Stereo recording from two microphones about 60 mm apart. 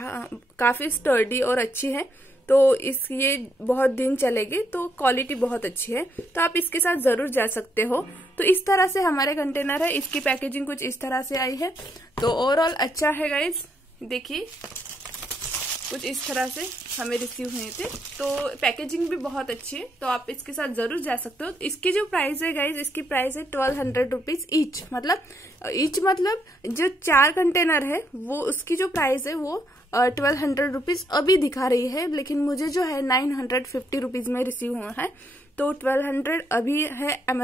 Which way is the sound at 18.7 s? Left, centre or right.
Centre.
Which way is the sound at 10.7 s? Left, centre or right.
Left.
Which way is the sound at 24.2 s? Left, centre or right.
Left.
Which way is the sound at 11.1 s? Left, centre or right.
Left.